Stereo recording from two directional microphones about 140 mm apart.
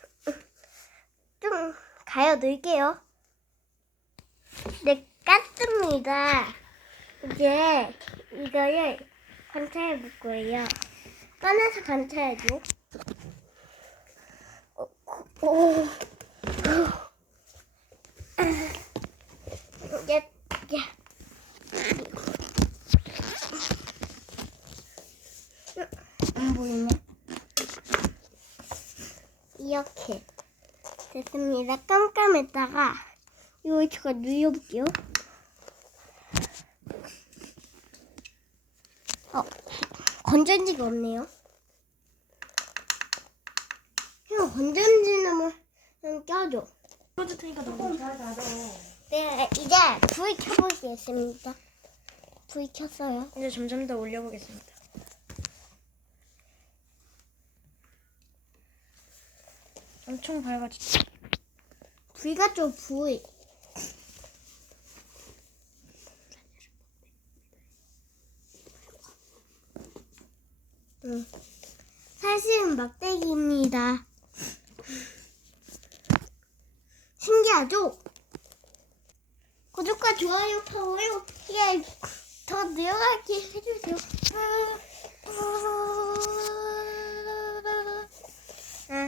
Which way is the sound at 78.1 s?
35° left (ahead or behind).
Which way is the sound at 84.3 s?
50° left (ahead or behind).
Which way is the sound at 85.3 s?
30° left (ahead or behind).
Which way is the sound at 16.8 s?
45° right (ahead or behind).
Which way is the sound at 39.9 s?
40° right (ahead or behind).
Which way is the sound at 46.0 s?
15° right (ahead or behind).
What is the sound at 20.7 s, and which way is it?
A child's voice, 35° right (ahead or behind).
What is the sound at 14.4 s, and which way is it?
Dog, 25° right (ahead or behind).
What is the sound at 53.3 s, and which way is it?
Speech, 10° right (ahead or behind).